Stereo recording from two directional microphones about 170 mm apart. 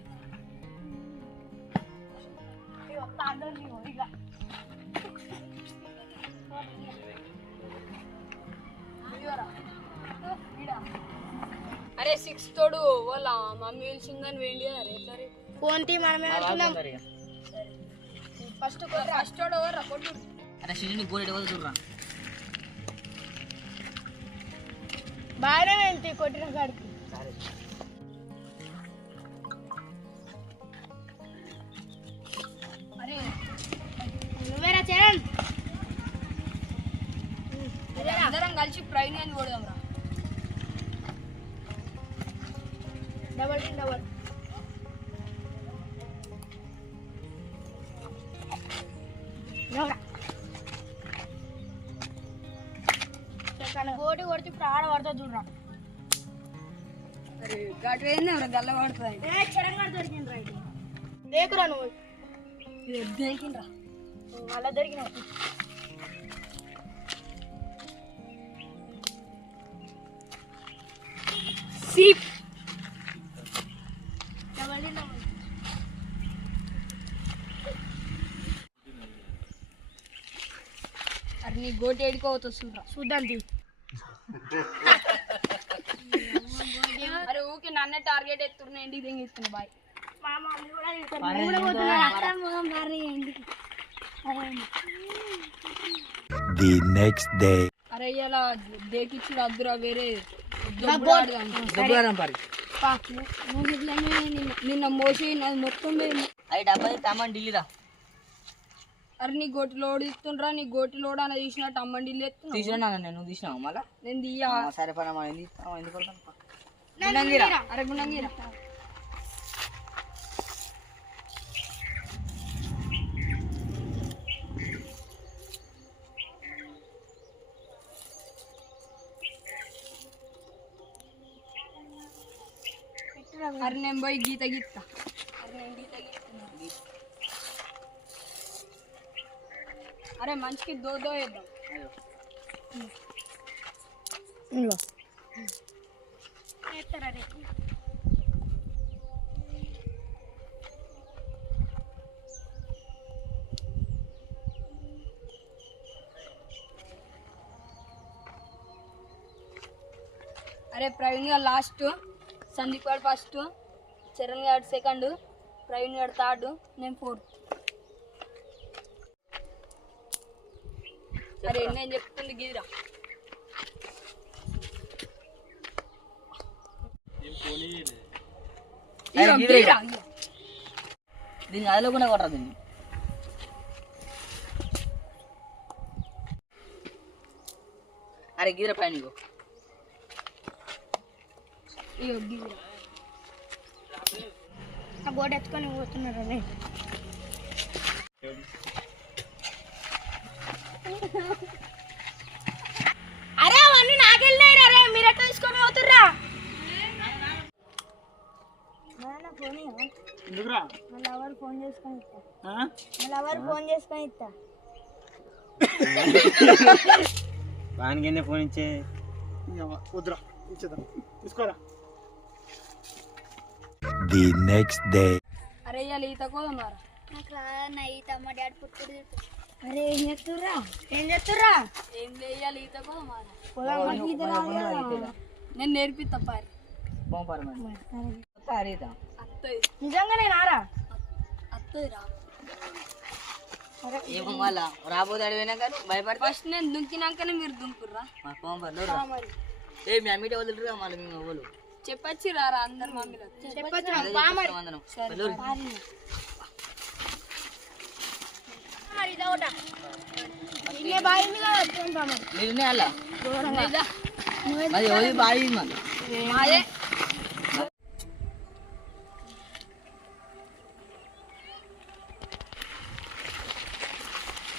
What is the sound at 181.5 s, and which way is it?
A woman's voice, centre (ahead or behind).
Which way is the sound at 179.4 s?
10° left (ahead or behind).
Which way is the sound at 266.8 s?
10° left (ahead or behind).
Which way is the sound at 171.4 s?
10° right (ahead or behind).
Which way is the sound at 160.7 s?
15° right (ahead or behind).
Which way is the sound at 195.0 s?
50° right (ahead or behind).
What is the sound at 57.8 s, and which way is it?
Speech, 55° right (ahead or behind).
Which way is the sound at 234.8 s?
5° left (ahead or behind).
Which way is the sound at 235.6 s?
5° right (ahead or behind).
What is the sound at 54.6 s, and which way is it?
Speech, 10° right (ahead or behind).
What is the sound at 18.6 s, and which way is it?
Speech, 20° right (ahead or behind).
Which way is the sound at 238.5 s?
10° left (ahead or behind).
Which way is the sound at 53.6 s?
Centre (ahead or behind).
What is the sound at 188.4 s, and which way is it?
A man's voice, 5° left (ahead or behind).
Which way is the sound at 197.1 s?
40° right (ahead or behind).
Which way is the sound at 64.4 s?
15° right (ahead or behind).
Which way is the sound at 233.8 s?
10° left (ahead or behind).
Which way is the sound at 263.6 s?
5° right (ahead or behind).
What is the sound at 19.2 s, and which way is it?
Speech, 5° right (ahead or behind).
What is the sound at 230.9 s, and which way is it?
Speech, 90° right.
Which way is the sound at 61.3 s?
15° right (ahead or behind).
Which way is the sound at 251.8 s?
5° right (ahead or behind).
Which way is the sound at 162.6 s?
Centre (ahead or behind).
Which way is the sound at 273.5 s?
25° right (ahead or behind).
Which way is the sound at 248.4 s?
10° left (ahead or behind).